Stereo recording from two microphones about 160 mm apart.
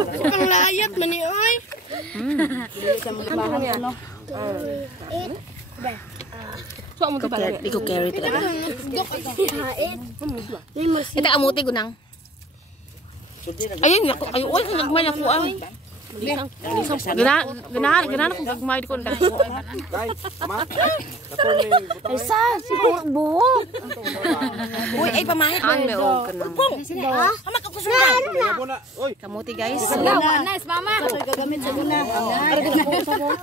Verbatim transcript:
Bukan layat meni oi. Sama no. So amo tibala. Iko carry talaga. Ito amuti gunang. Ayun ako ayo oi nagmay ako ay. Gana ganahan ganahan kung gagmay ko nda. Guys, ma. Ay sa siguro buhok. Uy ay pamahit ang meog kanang. Ha? Amak ako sundan. Oy, kamuti guys. Wala na, mama. Gagamit sa guna.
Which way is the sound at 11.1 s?
35° left (ahead or behind).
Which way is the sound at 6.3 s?
25° right (ahead or behind).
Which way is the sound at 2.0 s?
5° left (ahead or behind).